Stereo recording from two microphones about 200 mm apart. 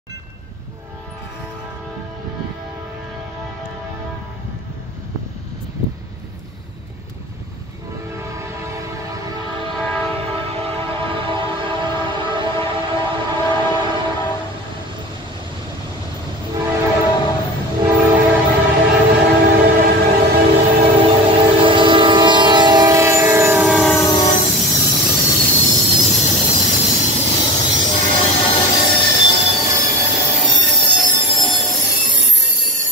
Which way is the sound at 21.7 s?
25° right (ahead or behind).